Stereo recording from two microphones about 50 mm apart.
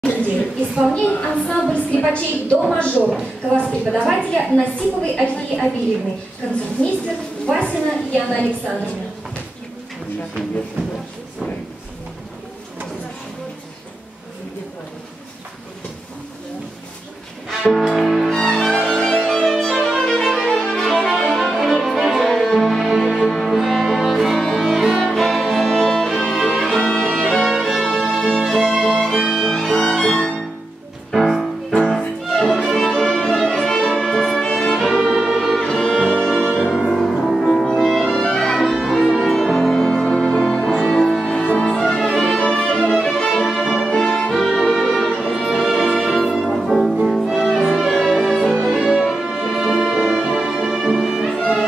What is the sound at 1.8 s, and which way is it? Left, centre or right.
A woman's voice, left.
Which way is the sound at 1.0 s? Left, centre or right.
Left.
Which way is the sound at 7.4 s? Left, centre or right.
Centre.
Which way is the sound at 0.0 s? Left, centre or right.
Left.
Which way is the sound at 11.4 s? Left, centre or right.
Centre.